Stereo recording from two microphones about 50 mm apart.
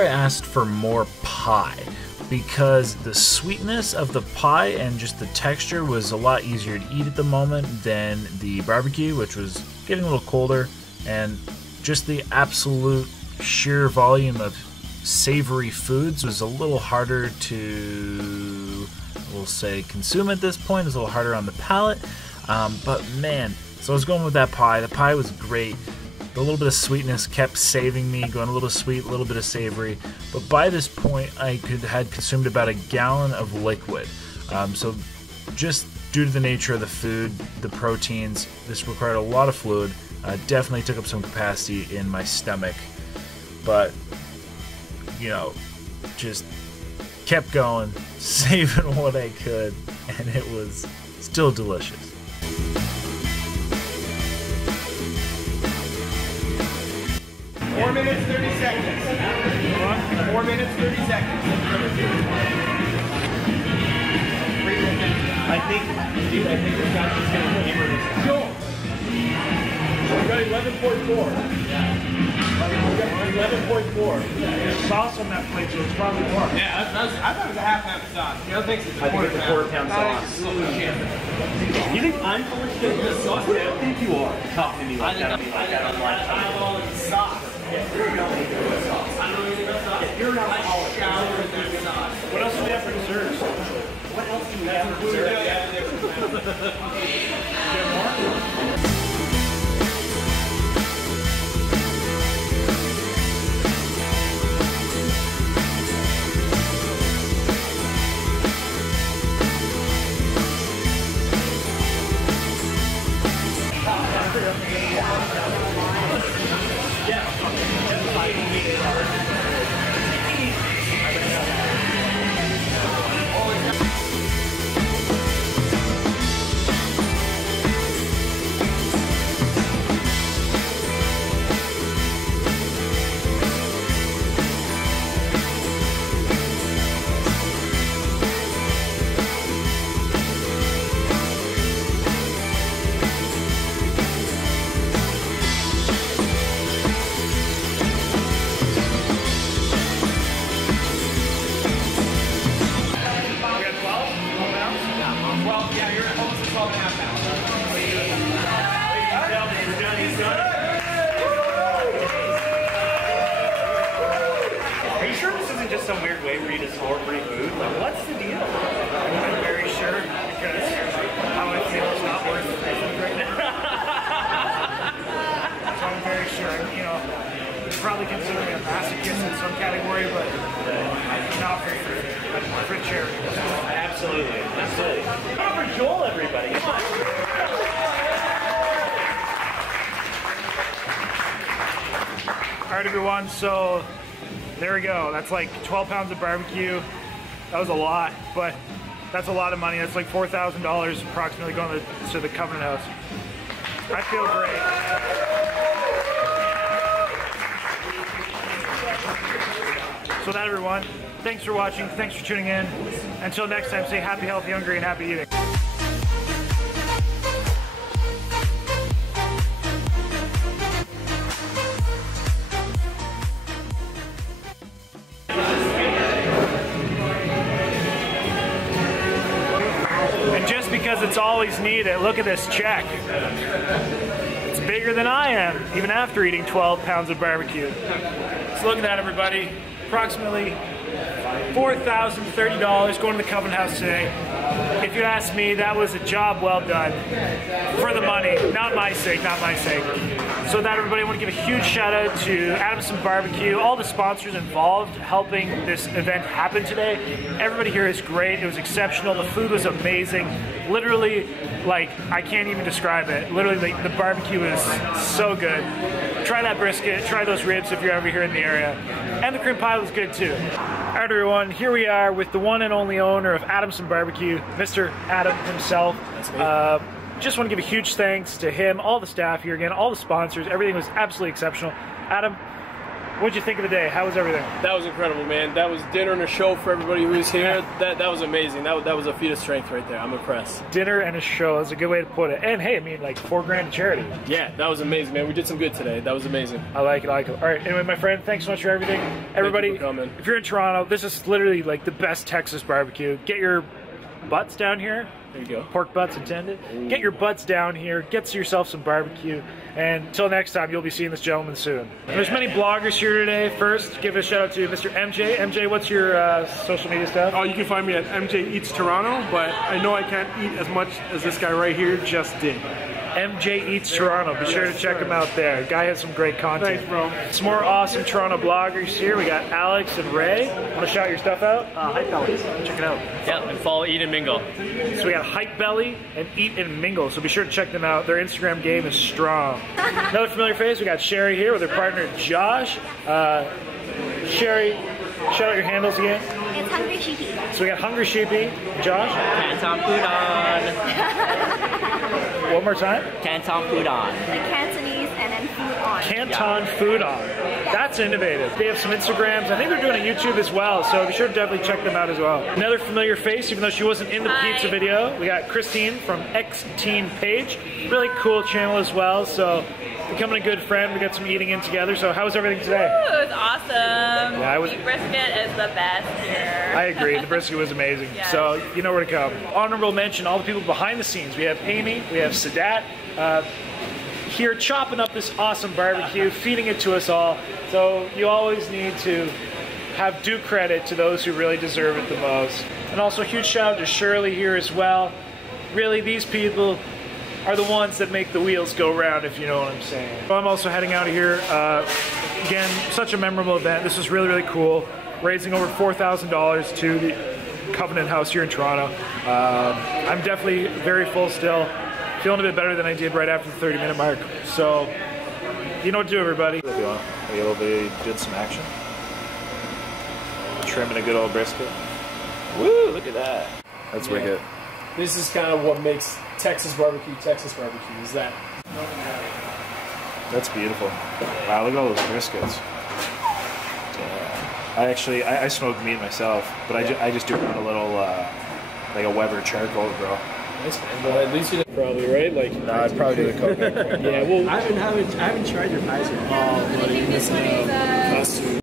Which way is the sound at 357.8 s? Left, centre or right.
Centre.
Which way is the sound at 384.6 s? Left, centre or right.
Centre.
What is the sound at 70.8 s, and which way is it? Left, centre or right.
Music, centre.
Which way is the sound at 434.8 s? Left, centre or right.
Centre.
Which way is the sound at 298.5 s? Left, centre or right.
Centre.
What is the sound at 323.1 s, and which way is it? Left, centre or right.
Speech, centre.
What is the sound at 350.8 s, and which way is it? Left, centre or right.
Chatter, left.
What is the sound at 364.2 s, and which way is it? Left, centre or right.
Speech, centre.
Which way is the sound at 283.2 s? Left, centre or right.
Centre.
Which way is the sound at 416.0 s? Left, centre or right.
Right.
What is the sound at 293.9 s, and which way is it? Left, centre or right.
Speech, right.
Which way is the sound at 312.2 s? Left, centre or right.
Right.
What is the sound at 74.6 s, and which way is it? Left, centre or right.
Speech, centre.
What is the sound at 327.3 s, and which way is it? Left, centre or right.
Speech, right.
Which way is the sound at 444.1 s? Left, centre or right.
Centre.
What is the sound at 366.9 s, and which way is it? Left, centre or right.
A man's voice, centre.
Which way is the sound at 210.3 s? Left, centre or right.
Centre.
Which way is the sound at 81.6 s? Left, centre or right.
Centre.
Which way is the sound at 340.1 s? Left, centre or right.
Centre.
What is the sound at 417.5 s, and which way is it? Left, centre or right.
Speech, centre.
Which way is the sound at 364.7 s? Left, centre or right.
Centre.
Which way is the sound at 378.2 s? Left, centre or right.
Right.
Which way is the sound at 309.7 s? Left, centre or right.
Centre.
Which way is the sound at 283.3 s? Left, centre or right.
Centre.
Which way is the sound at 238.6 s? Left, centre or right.
Centre.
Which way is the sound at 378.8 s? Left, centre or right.
Centre.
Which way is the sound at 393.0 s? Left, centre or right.
Left.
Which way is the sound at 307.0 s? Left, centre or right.
Centre.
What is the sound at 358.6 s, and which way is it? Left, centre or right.
Speech, right.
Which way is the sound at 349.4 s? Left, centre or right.
Centre.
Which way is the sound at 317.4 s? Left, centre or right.
Centre.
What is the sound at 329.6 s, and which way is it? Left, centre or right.
Speech, right.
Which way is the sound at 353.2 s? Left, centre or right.
Centre.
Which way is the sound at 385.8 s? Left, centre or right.
Centre.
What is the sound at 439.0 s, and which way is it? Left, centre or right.
Speech, centre.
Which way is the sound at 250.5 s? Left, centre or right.
Centre.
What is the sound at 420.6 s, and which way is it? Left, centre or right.
Speech, centre.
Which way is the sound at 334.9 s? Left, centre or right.
Right.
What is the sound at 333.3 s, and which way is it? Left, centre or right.
Speech, centre.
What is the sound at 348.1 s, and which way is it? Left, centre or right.
Speech, right.